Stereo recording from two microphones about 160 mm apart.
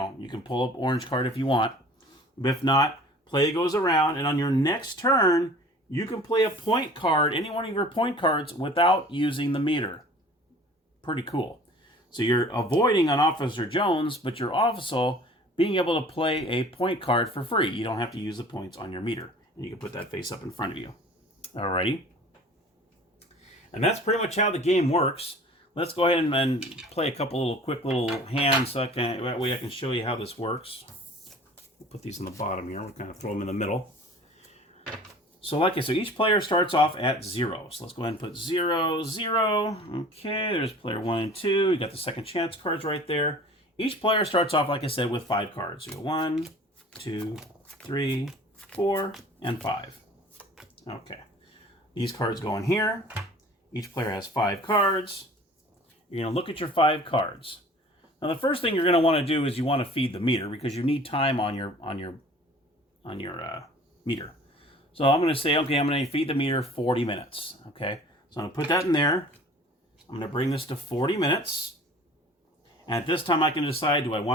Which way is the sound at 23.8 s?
45° left (ahead or behind).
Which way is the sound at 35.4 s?
35° left (ahead or behind).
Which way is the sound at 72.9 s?
35° left (ahead or behind).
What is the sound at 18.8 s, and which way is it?
Speech, 30° left (ahead or behind).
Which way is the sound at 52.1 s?
20° left (ahead or behind).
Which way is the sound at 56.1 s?
40° left (ahead or behind).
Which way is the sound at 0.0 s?
30° left (ahead or behind).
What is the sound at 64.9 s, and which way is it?
Speech, 35° left (ahead or behind).